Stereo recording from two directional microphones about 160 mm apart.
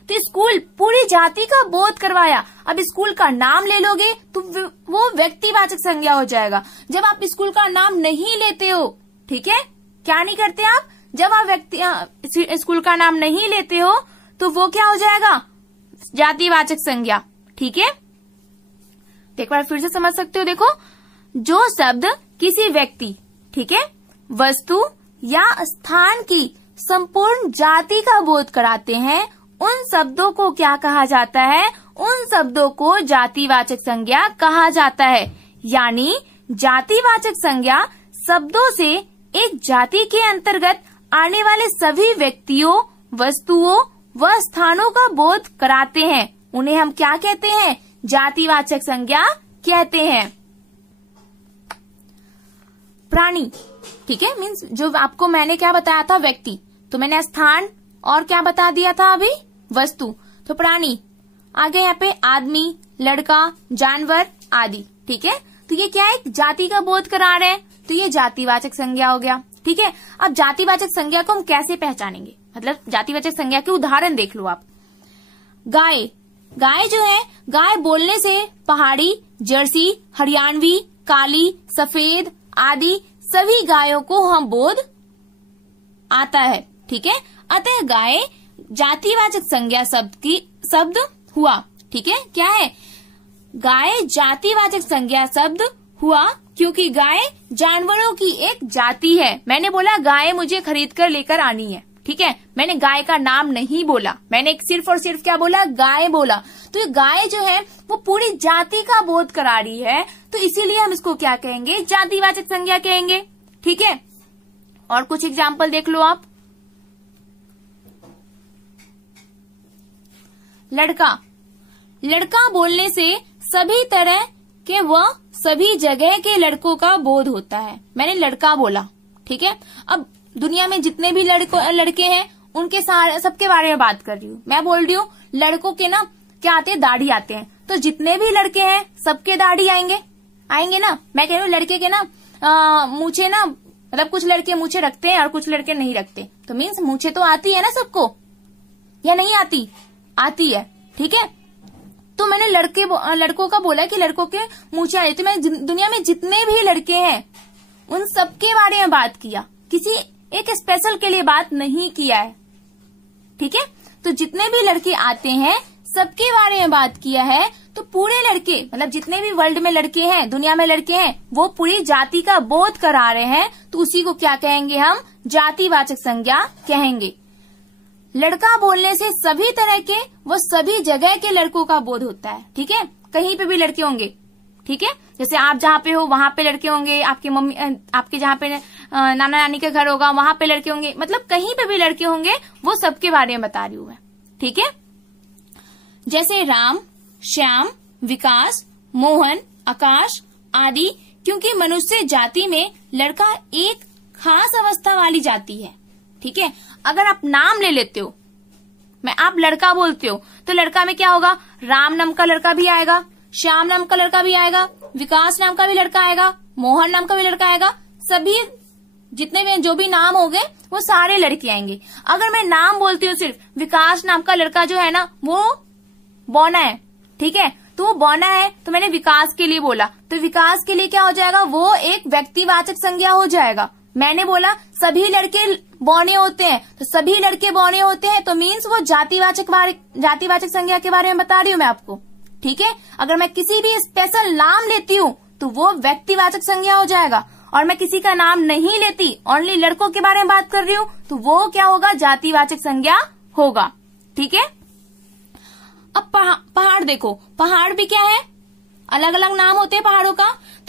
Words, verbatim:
तो स्कूल पूरी जाति का बोध करवाया। अब स्कूल का नाम ले लोगे तो वो व्यक्तिवाचक संज्ञा हो जाएगा। जब आप स्कूल का नाम नहीं लेते हो, ठीक है, क्या नहीं करते आप, जब आप व्यक्ति स्कूल का नाम नहीं लेते हो तो वो क्या हो जाएगा, जातिवाचक संज्ञा। ठीक है, एक बार फिर से समझ सकते हो। देखो, जो शब्द किसी व्यक्ति, ठीक है, वस्तु या स्थान की संपूर्ण जाति का बोध कराते हैं, उन शब्दों को क्या कहा जाता है, उन शब्दों को जातिवाचक संज्ञा कहा जाता है। यानी जातिवाचक संज्ञा शब्दों से एक जाति के अंतर्गत आने वाले सभी व्यक्तियों, वस्तुओं व स्थानों का बोध कराते हैं। उन्हें हम क्या कहते हैं, जातिवाचक संज्ञा कहते हैं। प्राणी, ठीक है, मीन्स जो आपको मैंने क्या बताया था, व्यक्ति, तो मैंने स्थान और क्या बता दिया था अभी, वस्तु, तो प्राणी। आगे यहाँ पे आदमी, लड़का, जानवर आदि। ठीक है, तो ये क्या है, जाति का बोध करा रहे हैं, तो ये जातिवाचक संज्ञा हो गया। ठीक है, अब जातिवाचक संज्ञा को हम कैसे पहचानेंगे, मतलब जातिवाचक संज्ञा के उदाहरण देख लो आप। गाय, गाय जो है, गाय बोलने से पहाड़ी, जर्सी, हरियाणवी, काली, सफेद आदि सभी गायों को हम बोध आता है। ठीक है, अतः गाय जातिवाचक संज्ञा शब्द की शब्द हुआ। ठीक है, क्या है, गाय जातिवाचक संज्ञा शब्द हुआ क्योंकि गाय जानवरों की एक जाति है। मैंने बोला गाय मुझे खरीद कर लेकर आनी है, ठीक है, मैंने गाय का नाम नहीं बोला, मैंने सिर्फ और सिर्फ क्या बोला, गाय बोला। तो ये गाय जो है वो पूरी जाति का बोध करा रही है, तो इसीलिए हम इसको क्या कहेंगे, जातिवाचक संज्ञा कहेंगे। ठीक है, और कुछ एग्जाम्पल देख लो आप। लड़का, लड़का बोलने से सभी तरह के व सभी जगह के लड़कों का बोध होता है। मैंने लड़का बोला, ठीक है, अब दुनिया में जितने भी लड़को लड़के हैं उनके सारे सबके बारे में बात कर रही हूँ। मैं बोल रही हूँ लड़कों के ना क्या आते हैं, दाढ़ी आते हैं, तो जितने भी लड़के हैं सबके दाढ़ी आएंगे आएंगे ना। मैं कह रही हूँ लड़के के ना मूछे ना, मतलब कुछ लड़के मूछे रखते हैं और कुछ लड़के नहीं रखते, तो मीन्स मूछे तो आती है ना सबको, या नहीं आती, आती है। ठीक है, तो मैंने लड़के लड़कों का बोला कि लड़कों के मूछे आ जाती। मैंने दुनिया में जितने भी लड़के हैं उन सबके बारे में बात किया, किसी एक स्पेशल के लिए बात नहीं किया है। ठीक है, तो जितने भी लड़के आते हैं सबके बारे में बात किया है। तो पूरे लड़के, मतलब जितने भी वर्ल्ड में लड़के हैं, दुनिया में लड़के हैं, वो पूरी जाति का बोध करा रहे हैं, तो उसी को क्या कहेंगे हम, जातिवाचक संज्ञा कहेंगे। लड़का बोलने से सभी तरह के वो सभी जगह के लड़कों का बोध होता है। ठीक है, कहीं पे भी लड़के होंगे, ठीक है, जैसे आप जहाँ पे हो वहां पे लड़के होंगे, आपके मम्मी आपके जहाँ पे नाना नानी का घर होगा वहां पे लड़के होंगे, मतलब कहीं पे भी लड़के होंगे, वो सबके बारे में बता रही हूँ मैं। ठीक है, जैसे राम, श्याम, विकास, मोहन, आकाश आदि, क्योंकि मनुष्य जाति में लड़का एक खास अवस्था वाली जाति है। ठीक है, अगर आप नाम ले लेते हो, मैं आप लड़का बोलते हो, तो लड़का में क्या होगा, राम नाम का लड़का भी आएगा, श्याम नाम का लड़का भी आएगा, विकास नाम का भी लड़का आएगा, मोहन नाम का भी लड़का आएगा, सभी जितने भी जो भी नाम हो गए वो सारे लड़के आएंगे। अगर मैं नाम बोलती हूँ सिर्फ, विकास नाम का लड़का जो है ना वो बौना है, ठीक है, तो वो बौना है, तो मैंने विकास के लिए बोला, तो विकास के लिए क्या हो जाएगा, वो एक व्यक्तिवाचक संज्ञा हो जाएगा। मैंने बोला सभी लड़के बौने होते हैं, तो सभी लड़के बौने होते हैं, तो मीन्स वो जातिवाचक जातिवाचक संज्ञा के बारे में बता रही हूँ मैं आपको। ठीक है, अगर मैं किसी भी स्पेशल नाम लेती हूँ तो वो व्यक्तिवाचक संज्ञा हो जाएगा, और मैं किसी का नाम नहीं लेती, ओनली लड़कों के बारे में बात कर रही हूँ, तो वो क्या होगा, जातिवाचक संज्ञा होगा। ठीक है, अब पहा, पहाड़ देखो, पहाड़ भी क्या है, अलग अलग नाम होते हैं पहाड़ों का,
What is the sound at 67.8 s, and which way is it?
A woman's voice, 20° right (ahead or behind).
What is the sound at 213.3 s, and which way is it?
A woman's voice, 25° right (ahead or behind).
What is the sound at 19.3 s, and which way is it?
A woman's voice, 10° right (ahead or behind).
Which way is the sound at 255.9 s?
30° right (ahead or behind).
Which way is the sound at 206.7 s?
15° right (ahead or behind).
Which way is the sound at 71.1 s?
20° right (ahead or behind).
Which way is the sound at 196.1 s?
35° right (ahead or behind).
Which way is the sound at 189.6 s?
Centre (ahead or behind).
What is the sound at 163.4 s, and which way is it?
A woman's voice, 15° right (ahead or behind).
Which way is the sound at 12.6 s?
Centre (ahead or behind).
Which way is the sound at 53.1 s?
20° right (ahead or behind).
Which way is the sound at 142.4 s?
25° right (ahead or behind).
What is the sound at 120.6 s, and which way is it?
A woman's voice, 20° right (ahead or behind).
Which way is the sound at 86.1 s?
30° right (ahead or behind).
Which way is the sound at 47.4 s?
20° right (ahead or behind).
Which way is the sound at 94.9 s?
35° right (ahead or behind).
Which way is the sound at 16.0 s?
5° right (ahead or behind).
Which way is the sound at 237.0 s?
20° right (ahead or behind).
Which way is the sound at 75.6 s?
25° right (ahead or behind).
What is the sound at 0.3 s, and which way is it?
Speech, 10° right (ahead or behind).